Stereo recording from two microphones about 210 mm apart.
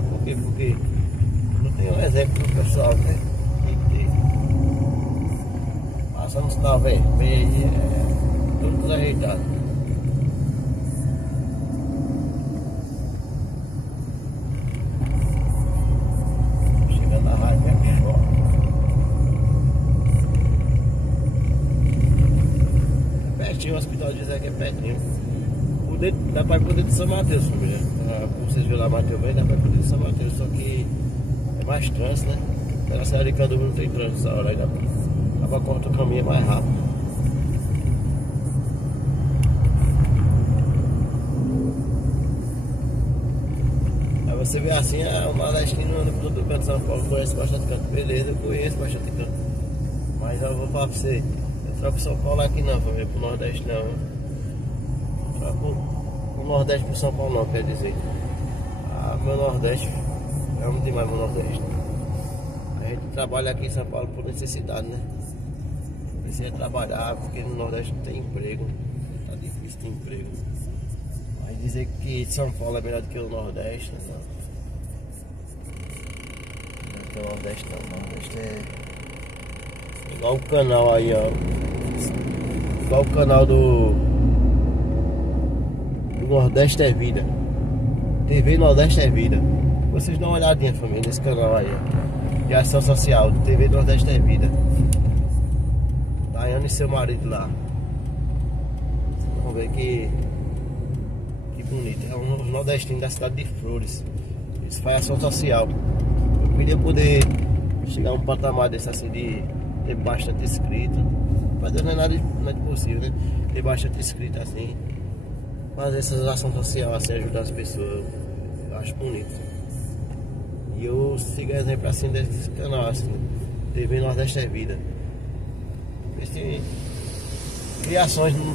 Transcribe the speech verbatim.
Porque, porque não tem um exemplo do pessoal, né? Passa no sinal vermelho aí, é tudo desajeitado. Chegando na rádio é que chove. É pertinho, o hospital diz que é pertinho. Poder, dá para poder de São Mateus, né? Como vocês viram lá, Mateus bem, dá para poder de São Mateus, só que é mais trânsito, né? Pela saída de Canduva não tem trânsito essa hora aí, dá para cortar o caminho mais rápido. Aí você vê assim, ah, o nordestino anda por todo o canto de São Paulo, conhece bastante canto. Beleza, eu conheço bastante canto. Mas eu vou falar pra você, eu trago São Paulo aqui não, família, pro Nordeste não, hein? O Nordeste pro São Paulo não, quer dizer. Ah, meu Nordeste, é muito demais meu Nordeste. A gente trabalha aqui em São Paulo por necessidade, né? Precisa trabalhar porque no Nordeste não tem emprego. Tá difícil ter emprego. Mas dizer que São Paulo é melhor do que o Nordeste, não. Melhor do que o Nordeste não. O Nordeste é igual o canal aí, ó. Igual o canal do Nordeste é Vida. T V Nordeste é Vida. Vocês dão uma olhadinha, família, nesse canal aí, ó, de ação social, do T V Nordeste é Vida. Daiane e seu marido lá. Vamos ver que que bonito. É um, os nordestinos da cidade de Flores. Eles fazem ação social. Eu queria poder chegar a um patamar desse assim, de ter bastante inscrito. Mas não é nada de, nada de possível, né? Ter bastante inscrito assim. Fazer essas ações sociais, assim, ajudar as pessoas, eu acho bonito. E eu sigo exemplo assim desse canal, assim, T V Nordeste é Vida. Esse criações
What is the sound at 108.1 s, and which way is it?
Speech, 25° left (ahead or behind).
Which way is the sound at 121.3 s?
25° left (ahead or behind).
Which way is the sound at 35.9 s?
30° left (ahead or behind).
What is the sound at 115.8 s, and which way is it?
Speech, 25° left (ahead or behind).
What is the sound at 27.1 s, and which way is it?
Speech, 25° left (ahead or behind).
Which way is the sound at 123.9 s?
30° left (ahead or behind).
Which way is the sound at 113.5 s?
30° left (ahead or behind).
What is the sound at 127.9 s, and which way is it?
Speech, 30° left (ahead or behind).